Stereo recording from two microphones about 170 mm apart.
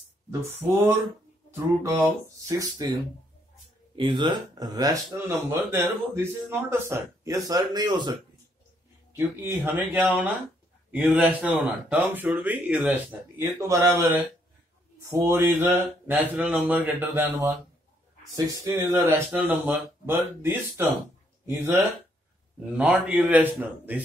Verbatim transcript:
the fourth root of sixteen is a rational number, therefore this is not a surd. ये surd नहीं हो सकती क्योंकि हमें क्या होना, irrational होना. Term should be irrational. ये तो बराबर है. four is a natural number greater than one. sixteen is a rational number, but this term is a not irrational. This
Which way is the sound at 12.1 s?
10° right (ahead or behind).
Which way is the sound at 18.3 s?
20° right (ahead or behind).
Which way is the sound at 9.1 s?
15° right (ahead or behind).